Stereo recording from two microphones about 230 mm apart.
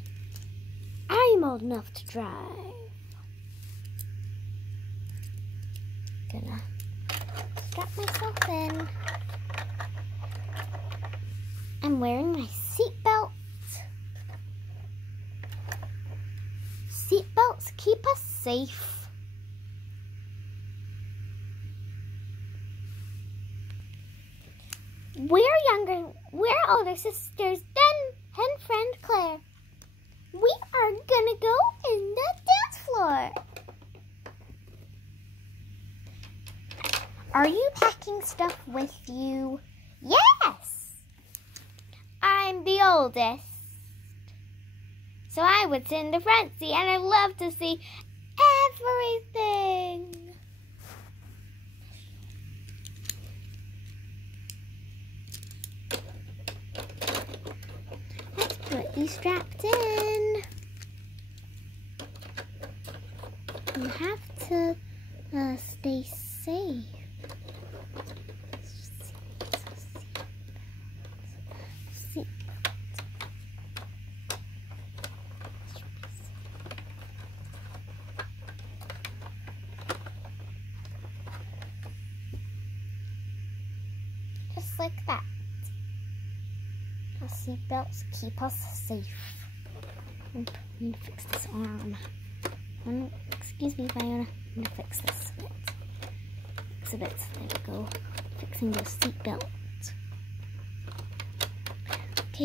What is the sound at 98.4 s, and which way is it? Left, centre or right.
Speech, centre.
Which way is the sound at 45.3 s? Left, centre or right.
Centre.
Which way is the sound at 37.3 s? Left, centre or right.
Centre.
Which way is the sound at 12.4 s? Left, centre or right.
Centre.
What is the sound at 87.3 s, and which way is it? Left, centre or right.
Speech, centre.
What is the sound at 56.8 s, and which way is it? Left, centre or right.
Typewriter, right.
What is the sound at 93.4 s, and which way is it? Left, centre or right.
Speech, centre.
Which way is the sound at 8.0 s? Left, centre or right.
Centre.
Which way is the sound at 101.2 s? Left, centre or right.
Right.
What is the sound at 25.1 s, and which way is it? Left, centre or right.
A child's voice, centre.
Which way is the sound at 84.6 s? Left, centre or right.
Centre.